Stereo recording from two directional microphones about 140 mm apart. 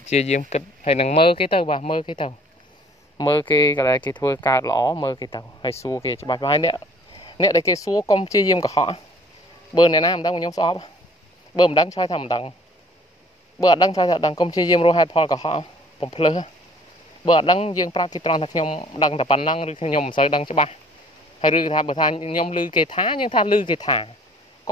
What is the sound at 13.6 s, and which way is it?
A man's voice, 25° left (ahead or behind).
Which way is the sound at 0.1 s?
55° left (ahead or behind).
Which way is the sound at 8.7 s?
45° left (ahead or behind).